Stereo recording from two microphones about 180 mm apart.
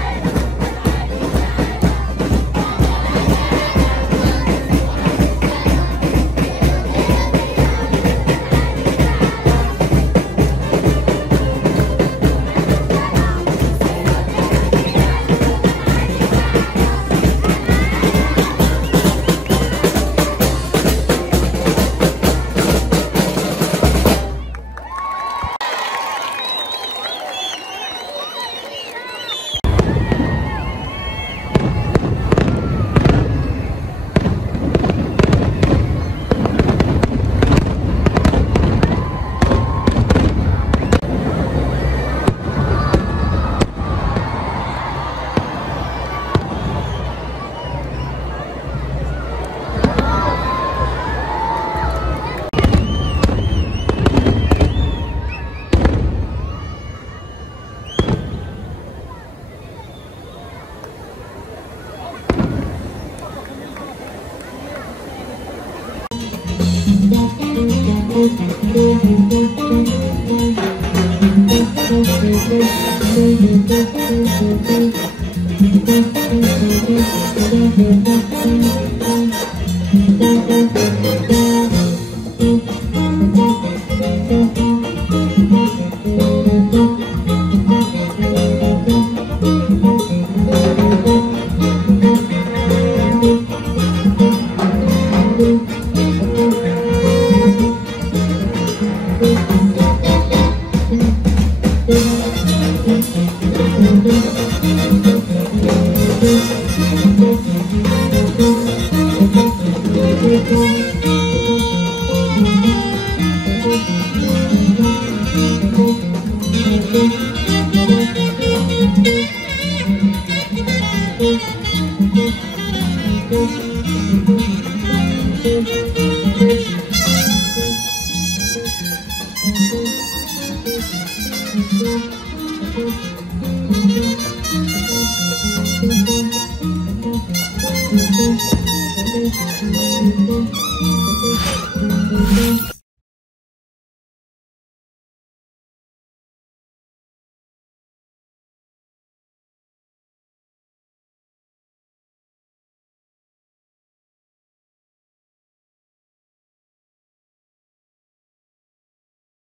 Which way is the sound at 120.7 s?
40° left (ahead or behind).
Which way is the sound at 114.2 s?
40° left (ahead or behind).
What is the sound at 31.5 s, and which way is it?
Fireworks, centre (ahead or behind).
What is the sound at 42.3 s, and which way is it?
Fireworks, 5° left (ahead or behind).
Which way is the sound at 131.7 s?
40° left (ahead or behind).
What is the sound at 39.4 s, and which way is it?
Music, 5° left (ahead or behind).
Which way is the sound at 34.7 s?
5° left (ahead or behind).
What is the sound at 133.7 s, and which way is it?
Music, 35° left (ahead or behind).